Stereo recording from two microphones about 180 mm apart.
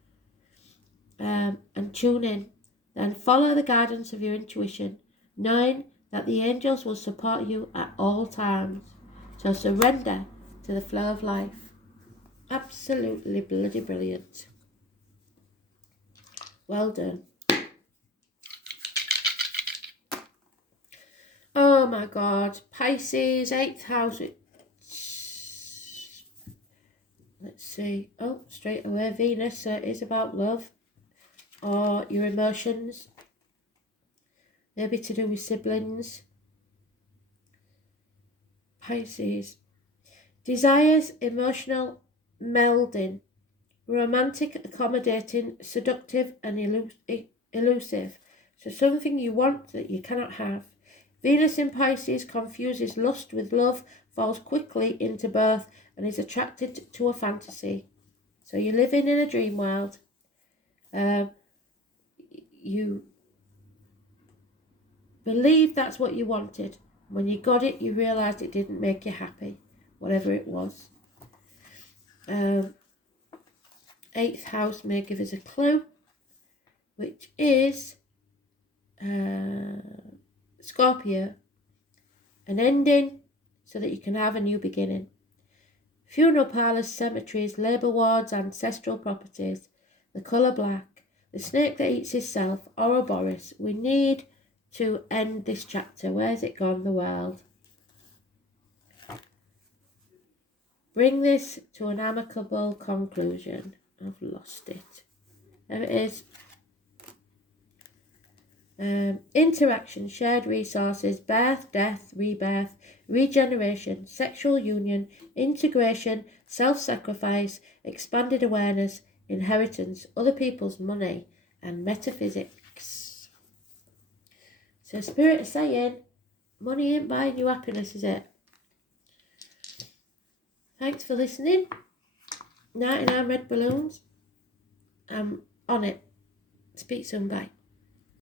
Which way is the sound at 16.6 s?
40° left (ahead or behind).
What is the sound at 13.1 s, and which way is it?
Speech, 45° left (ahead or behind).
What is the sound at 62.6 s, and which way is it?
Speech, 40° left (ahead or behind).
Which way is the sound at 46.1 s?
45° left (ahead or behind).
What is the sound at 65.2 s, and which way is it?
Speech, 40° left (ahead or behind).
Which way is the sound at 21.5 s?
40° left (ahead or behind).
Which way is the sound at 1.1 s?
40° left (ahead or behind).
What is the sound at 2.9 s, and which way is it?
Speech, 40° left (ahead or behind).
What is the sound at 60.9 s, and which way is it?
Speech, 40° left (ahead or behind).